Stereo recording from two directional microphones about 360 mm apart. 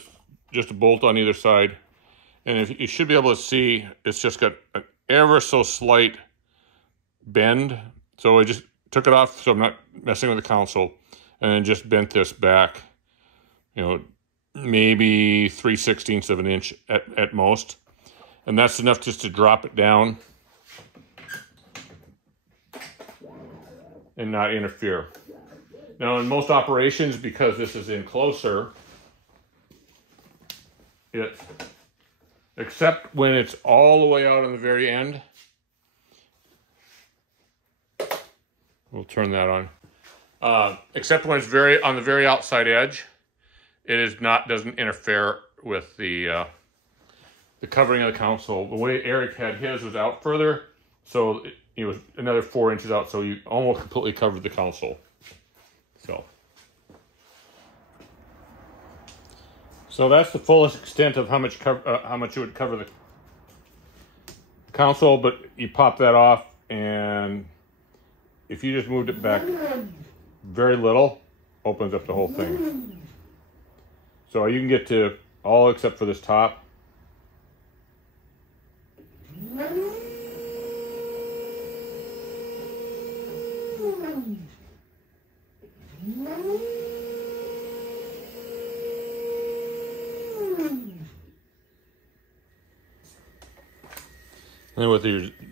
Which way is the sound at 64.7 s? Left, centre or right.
Centre.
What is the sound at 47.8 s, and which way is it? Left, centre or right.
Speech, right.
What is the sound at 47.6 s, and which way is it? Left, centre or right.
Speech, right.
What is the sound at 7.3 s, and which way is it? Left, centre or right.
Speech, centre.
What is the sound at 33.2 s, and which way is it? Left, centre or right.
Speech, centre.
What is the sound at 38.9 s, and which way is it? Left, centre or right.
Speech, right.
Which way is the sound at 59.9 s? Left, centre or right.
Centre.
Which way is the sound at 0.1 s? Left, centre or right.
Right.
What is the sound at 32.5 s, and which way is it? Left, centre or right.
Speech, centre.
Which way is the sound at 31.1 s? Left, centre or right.
Centre.